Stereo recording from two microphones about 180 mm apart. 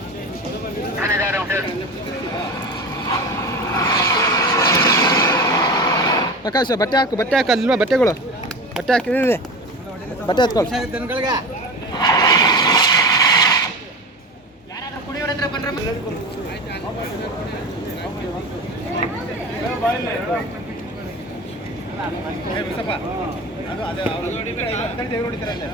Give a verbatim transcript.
ಆಕಾಶ ಬಟ್ಟೆ ಹಾಕು, ಬಟ್ಟೆ ಹಾಕು, ಅಲ್ಲಿಲ್ವಾ ಬಟ್ಟೆಗಳು, ಬಟ್ಟೆ ಹಾಕಿರಿ, ಬಟ್ಟೆ ಹತ್ಕೊಳ್ಳಿ. ಅದು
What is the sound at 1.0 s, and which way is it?
Vehicle, 15° right (ahead or behind).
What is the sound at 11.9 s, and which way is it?
Toilet flush, 20° left (ahead or behind).